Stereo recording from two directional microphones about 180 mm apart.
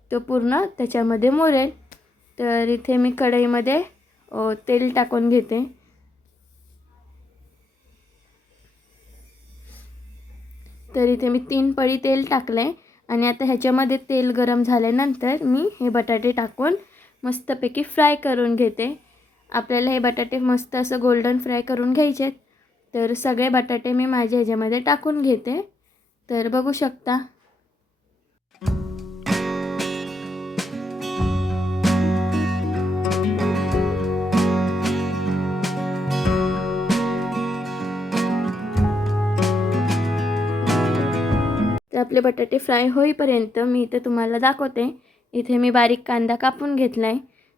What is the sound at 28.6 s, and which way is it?
Music, centre (ahead or behind).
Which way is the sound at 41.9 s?
15° left (ahead or behind).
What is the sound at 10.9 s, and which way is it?
Speech, 15° left (ahead or behind).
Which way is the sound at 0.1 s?
10° left (ahead or behind).